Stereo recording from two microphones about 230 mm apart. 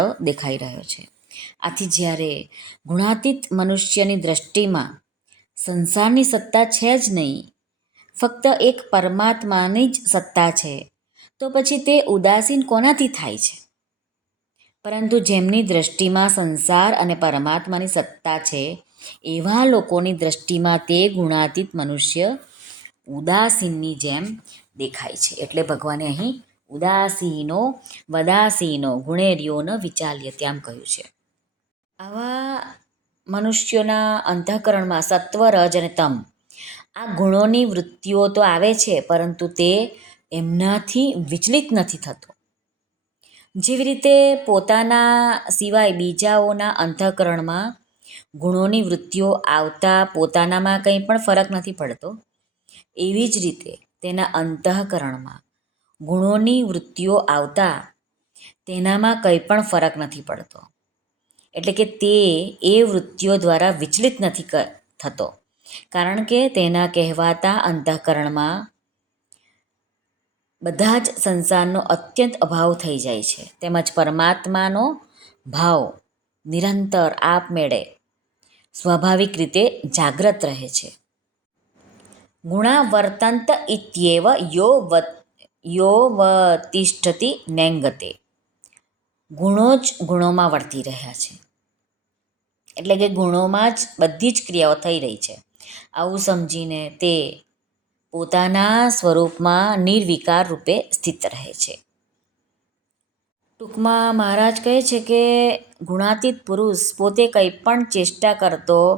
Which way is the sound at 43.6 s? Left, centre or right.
Right.